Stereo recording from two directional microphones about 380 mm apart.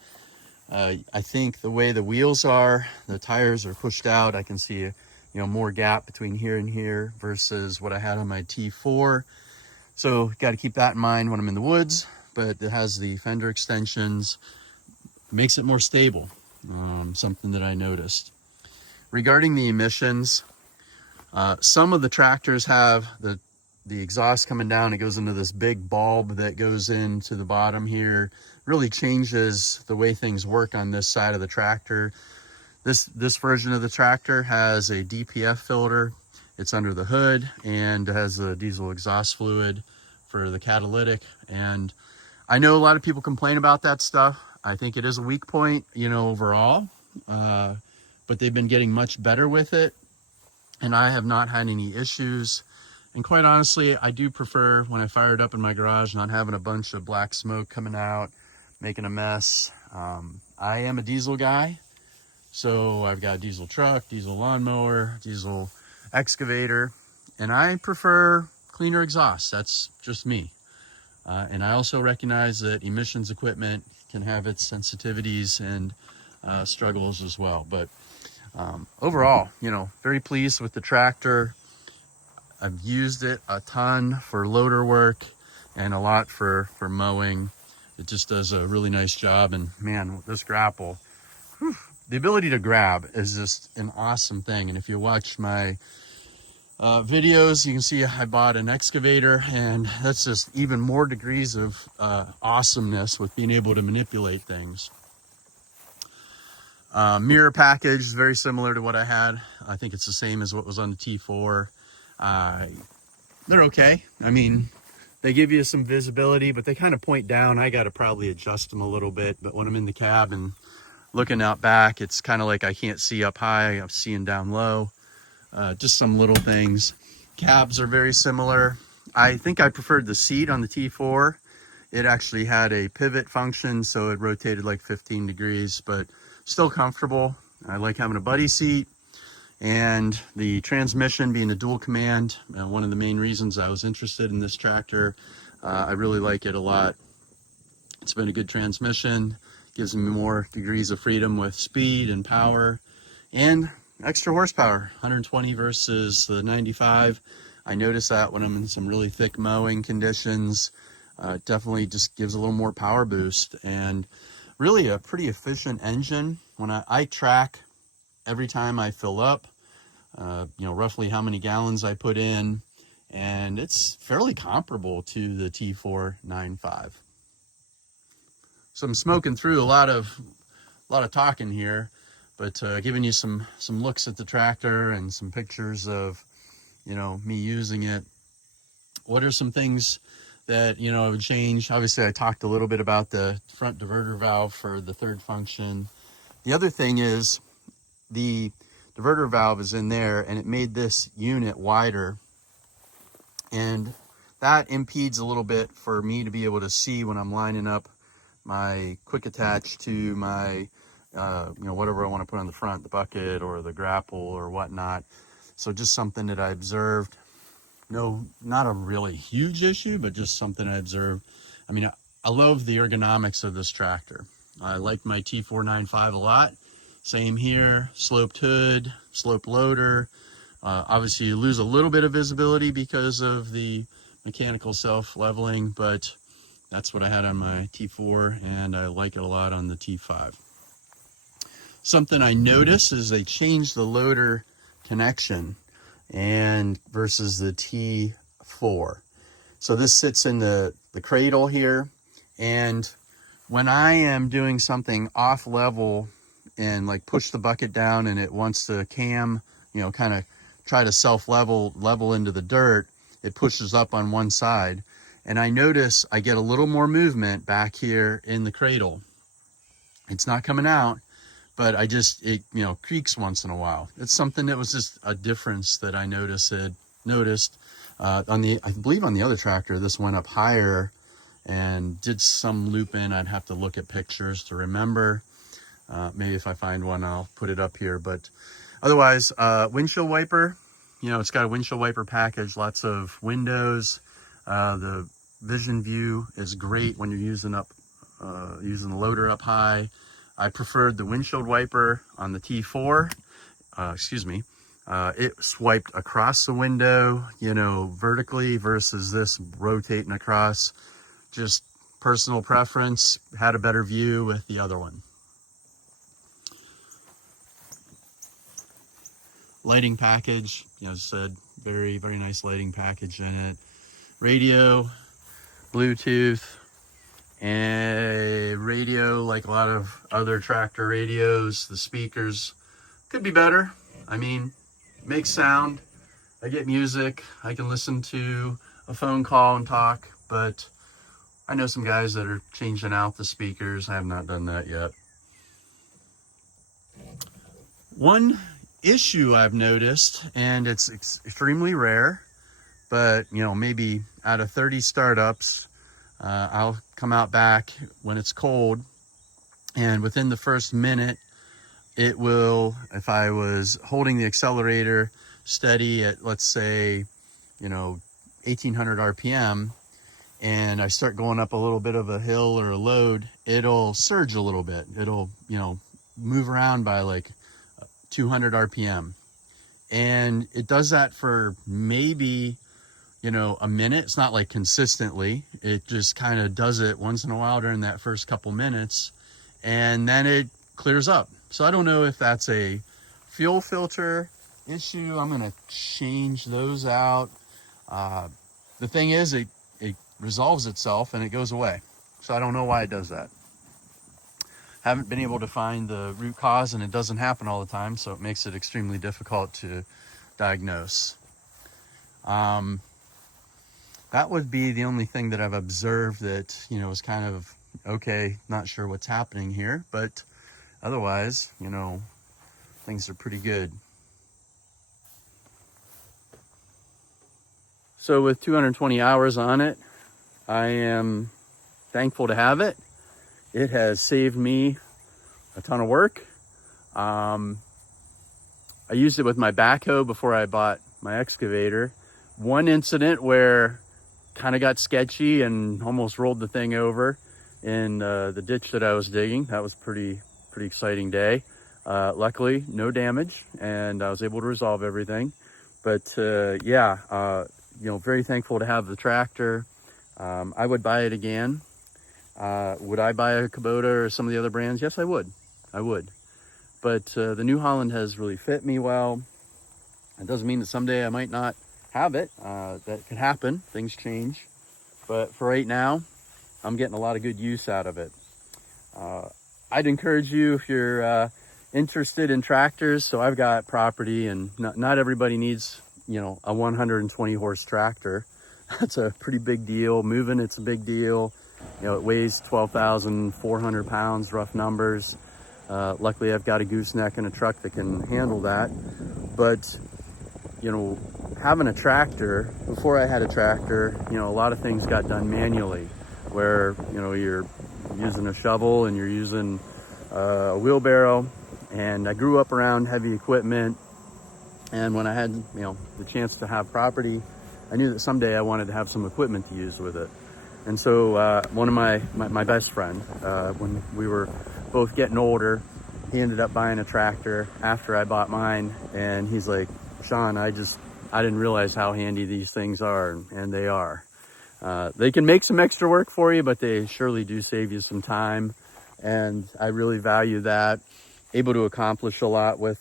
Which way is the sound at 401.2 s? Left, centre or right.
Centre.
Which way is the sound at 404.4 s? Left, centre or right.
Centre.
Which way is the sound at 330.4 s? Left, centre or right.
Centre.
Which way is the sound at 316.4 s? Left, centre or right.
Centre.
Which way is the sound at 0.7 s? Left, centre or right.
Centre.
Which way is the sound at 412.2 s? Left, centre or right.
Centre.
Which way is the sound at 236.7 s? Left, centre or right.
Centre.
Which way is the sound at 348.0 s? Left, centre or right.
Centre.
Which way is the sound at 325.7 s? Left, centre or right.
Centre.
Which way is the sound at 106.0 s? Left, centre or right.
Centre.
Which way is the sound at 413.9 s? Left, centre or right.
Centre.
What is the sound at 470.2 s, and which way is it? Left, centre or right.
Speech, centre.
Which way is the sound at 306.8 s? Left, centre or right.
Centre.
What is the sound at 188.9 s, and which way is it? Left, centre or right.
Speech, centre.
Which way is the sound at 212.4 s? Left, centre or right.
Centre.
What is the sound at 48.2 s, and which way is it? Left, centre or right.
Speech, centre.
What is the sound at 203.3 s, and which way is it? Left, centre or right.
Speech, centre.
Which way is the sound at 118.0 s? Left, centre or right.
Centre.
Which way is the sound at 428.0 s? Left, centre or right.
Centre.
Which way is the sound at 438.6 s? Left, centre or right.
Centre.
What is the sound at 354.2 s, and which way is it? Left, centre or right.
Speech, centre.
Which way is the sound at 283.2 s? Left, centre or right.
Centre.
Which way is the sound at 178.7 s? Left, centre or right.
Centre.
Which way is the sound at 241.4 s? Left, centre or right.
Right.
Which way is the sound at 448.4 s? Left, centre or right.
Centre.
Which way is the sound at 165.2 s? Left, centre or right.
Centre.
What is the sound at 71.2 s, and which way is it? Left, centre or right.
Speech, centre.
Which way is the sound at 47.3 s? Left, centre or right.
Centre.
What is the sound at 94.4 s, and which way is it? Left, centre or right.
Speech, centre.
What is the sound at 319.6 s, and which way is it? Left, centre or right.
Speech, centre.